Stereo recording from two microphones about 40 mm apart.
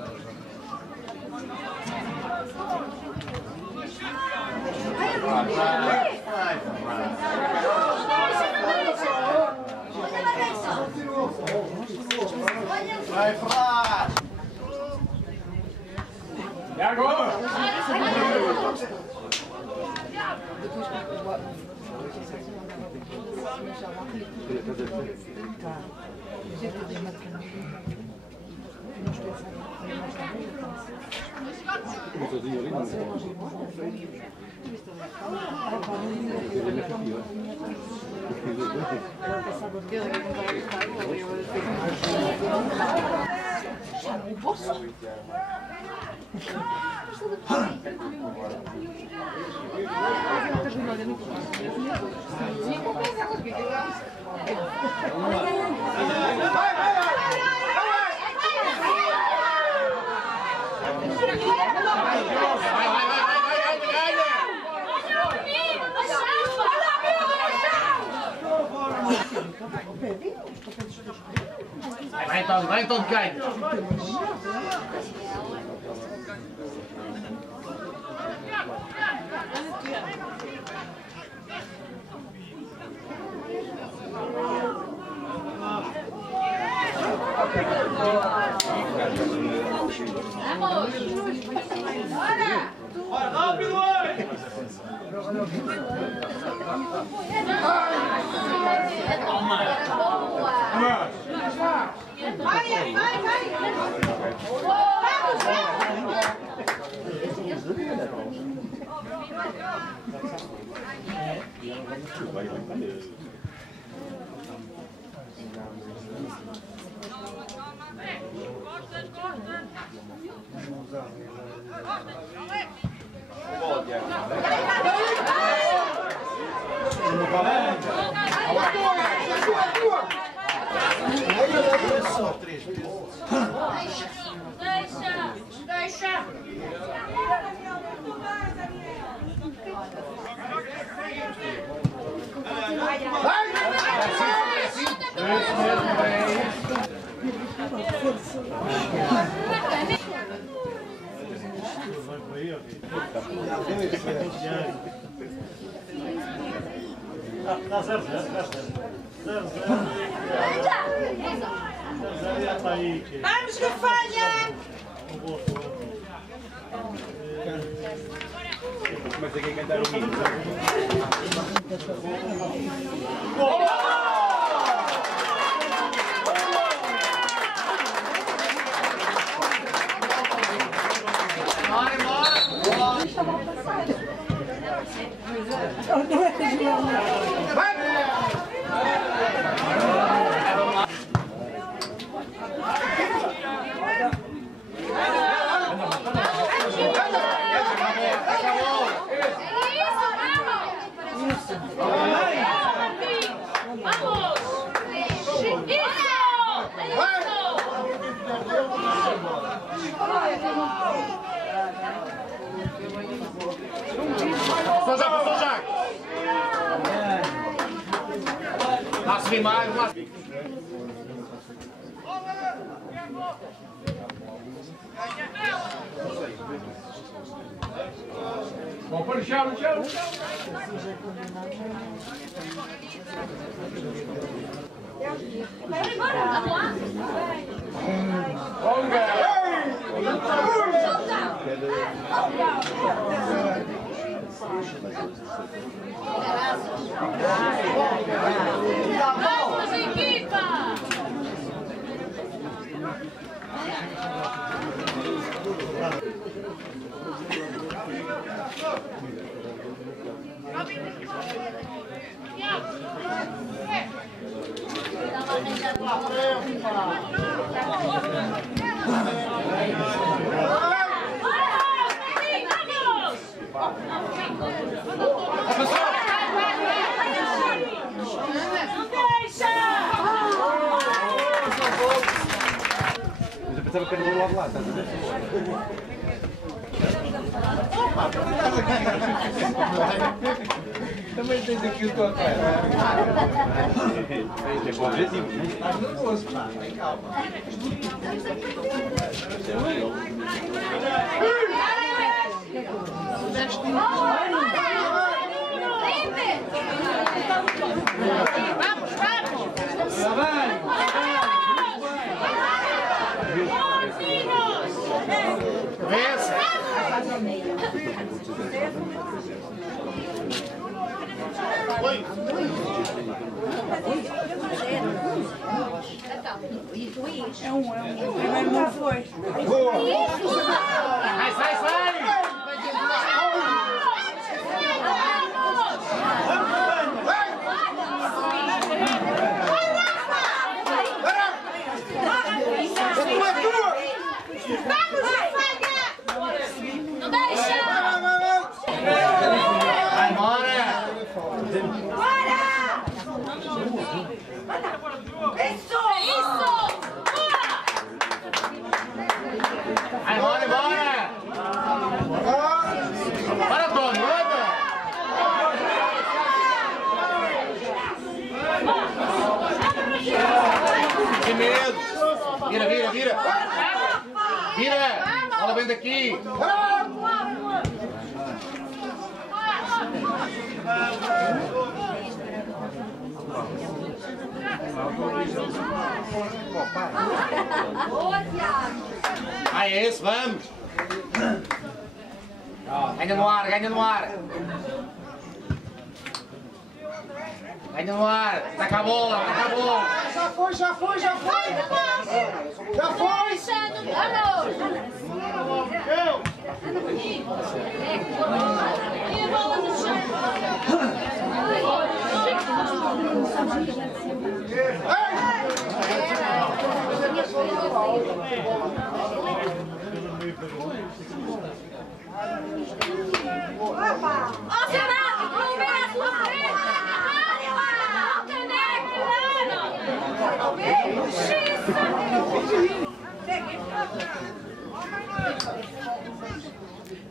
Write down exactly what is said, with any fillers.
Vai, Fra! E agora? Vai então, vai então, cai! Bora, rápido! Vai, vai, vai! Vamos, Deixa! Deixa! Dá zero, zero, zero, zero. Vamos, Rafael! Comecei a cantar o hino. Lá se rimar, lá. Well, put a shout and shout. Mas eu pensava que era do lado lá, estás a ver? Também tens aquilo com a cara. É o objetivo. Estás nervoso, pá. Calma. Vamos, vamos! Está bem! Cabeça! Oi! É um, é um. O primeiro não foi. Boa! Sai, sai, sai! Vira, vira, vira! Vira! Ela vem daqui! Ah, é esse, vamos! Ganha no ar, ganha no ar! Ganha no ar! Taca a bola, taca a bola! Já foi, já foi, já foi! Já foi! E a bola no chão! Opa! Ó, Renato, vamos ver a sua frente!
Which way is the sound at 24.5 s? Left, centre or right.
Centre.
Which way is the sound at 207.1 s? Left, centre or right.
Centre.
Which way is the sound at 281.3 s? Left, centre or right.
Centre.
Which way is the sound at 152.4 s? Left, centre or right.
Centre.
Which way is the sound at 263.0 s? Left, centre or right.
Centre.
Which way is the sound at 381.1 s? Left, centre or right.
Centre.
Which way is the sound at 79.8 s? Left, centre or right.
Centre.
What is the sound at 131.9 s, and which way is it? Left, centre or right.
Chatter, centre.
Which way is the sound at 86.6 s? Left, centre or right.
Centre.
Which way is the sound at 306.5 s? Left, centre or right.
Centre.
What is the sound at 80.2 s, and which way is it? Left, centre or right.
Chatter, centre.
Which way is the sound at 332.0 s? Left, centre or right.
Centre.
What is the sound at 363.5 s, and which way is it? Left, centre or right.
Chatter, left.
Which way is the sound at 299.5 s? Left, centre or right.
Centre.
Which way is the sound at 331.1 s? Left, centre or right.
Centre.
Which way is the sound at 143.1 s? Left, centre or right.
Centre.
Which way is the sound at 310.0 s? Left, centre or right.
Centre.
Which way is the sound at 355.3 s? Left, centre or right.
Centre.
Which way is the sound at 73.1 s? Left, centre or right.
Centre.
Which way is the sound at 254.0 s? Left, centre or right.
Centre.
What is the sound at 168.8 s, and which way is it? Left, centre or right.
A man's voice, centre.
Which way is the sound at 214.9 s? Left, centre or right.
Centre.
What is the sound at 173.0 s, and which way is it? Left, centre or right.
Chatter, centre.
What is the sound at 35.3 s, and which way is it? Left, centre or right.
Speech, centre.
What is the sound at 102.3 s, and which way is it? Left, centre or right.
Chatter, centre.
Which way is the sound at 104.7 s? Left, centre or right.
Right.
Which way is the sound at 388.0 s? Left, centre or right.
Centre.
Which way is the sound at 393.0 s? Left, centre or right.
Centre.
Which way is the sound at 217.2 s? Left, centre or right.
Centre.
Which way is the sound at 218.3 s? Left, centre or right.
Centre.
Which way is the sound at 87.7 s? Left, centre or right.
Centre.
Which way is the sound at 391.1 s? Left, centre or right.
Centre.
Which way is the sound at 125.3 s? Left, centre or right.
Centre.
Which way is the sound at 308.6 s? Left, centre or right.
Left.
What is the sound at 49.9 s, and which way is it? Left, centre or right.
Chatter, centre.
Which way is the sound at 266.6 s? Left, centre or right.
Centre.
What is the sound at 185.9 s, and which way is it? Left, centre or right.
Speech, centre.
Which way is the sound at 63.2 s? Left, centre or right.
Centre.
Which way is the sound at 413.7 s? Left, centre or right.
Centre.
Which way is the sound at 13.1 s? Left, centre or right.
Centre.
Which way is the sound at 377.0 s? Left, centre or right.
Centre.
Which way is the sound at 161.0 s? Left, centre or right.
Centre.